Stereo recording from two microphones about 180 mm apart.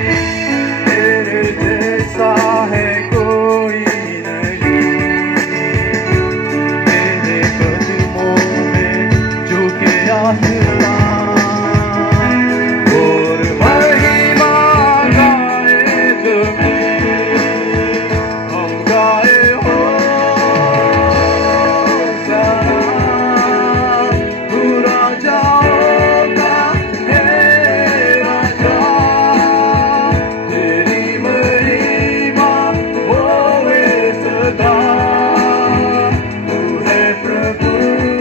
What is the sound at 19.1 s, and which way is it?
Music, 30° left (ahead or behind).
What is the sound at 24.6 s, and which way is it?
Music, 35° left (ahead or behind).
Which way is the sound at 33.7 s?
35° left (ahead or behind).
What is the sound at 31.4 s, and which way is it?
Music, 35° left (ahead or behind).